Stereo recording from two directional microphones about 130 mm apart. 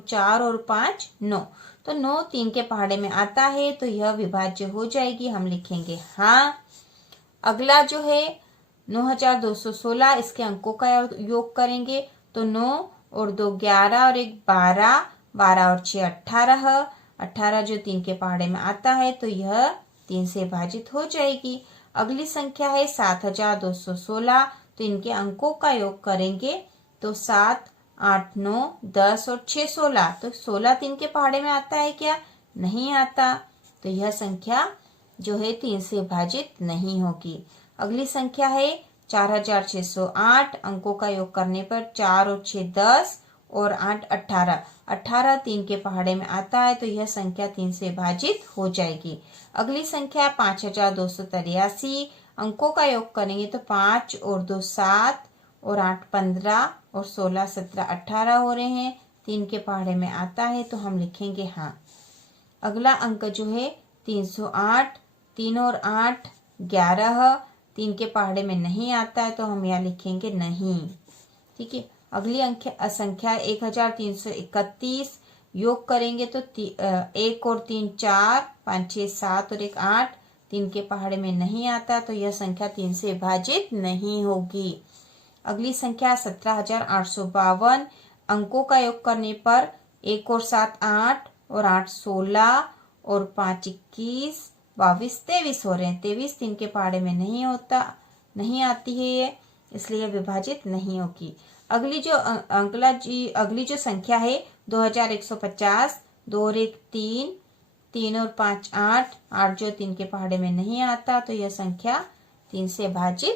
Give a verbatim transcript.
चार और पाँच नौ, तो नौ तीन के पहाड़े में आता है तो यह विभाज्य हो जाएगी। हम लिखेंगे हाँ। अगला जो है नौ हजार दो सौ सोलह, इसके अंकों का योग करेंगे तो नौ और दो ग्यारह और एक बारह, बारह और छः अठारह, अठारह जो तीन के पहाड़े में आता है तो यह तीन से विभाजित हो जाएगी। अगली संख्या है सात हजार दो सौ सोलह, तो इनके अंकों का योग करेंगे तो सात, आठ, नौ, दस और छः सोलह, तो सोलह तीन के पहाड़े में आता है क्या? नहीं आता, तो यह संख्या जो है तीन से विभाजित नहीं होगी। अगली संख्या है चार हजार छः सौ आठ, अंकों का योग करने पर चार और छः दस और आठ अठारह, अठारह तीन के पहाड़े में आता है तो यह संख्या तीन से विभाजित हो जाएगी। अगली संख्या पाँच हजार दो सौ तिरासी, अंकों का योग करेंगे तो पाँच और दो सात और आठ पंद्रह और सोलह सत्रह अठारह हो रहे हैं, तीन के पहाड़े में आता है तो हम लिखेंगे हाँ। अगला अंक जो है तीन सौ आठ, तीन और आठ ग्यारह, तीन के पहाड़े में नहीं आता है तो हम यहाँ लिखेंगे नहीं। ठीक है। अगली संख्या एक हजार तीन सौ इकतीस, योग करेंगे तो एक और तीन चार, पाँच छः सात और एक आठ, तीन के पहाड़े में नहीं आता तो यह संख्या तीन से विभाजित नहीं होगी। अगली संख्या सत्रह हजार आठ सौ बावन, अंकों का योग करने पर एक और सात आठ और आठ सोलह और पाँच इक्कीस, बाईस तेईस हो रहे हैं, तेईस तीन के पहाड़े में नहीं होता, नहीं आती है ये, इसलिए विभाजित नहीं होगी। अगली जो अंकला जी अगली जो संख्या है दो हजार एक सौ पचास, दो और एक तीन, तीन और पाँच आठ, आठ जो तीन के पहाड़े में नहीं आता तो यह संख्या तीन से विभाजित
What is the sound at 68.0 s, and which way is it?
Speech, 40° left (ahead or behind).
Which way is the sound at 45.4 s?
45° left (ahead or behind).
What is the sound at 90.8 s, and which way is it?
A woman's voice, 40° left (ahead or behind).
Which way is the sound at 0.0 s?
40° left (ahead or behind).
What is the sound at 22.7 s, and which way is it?
A woman's voice, 35° left (ahead or behind).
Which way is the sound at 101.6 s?
40° left (ahead or behind).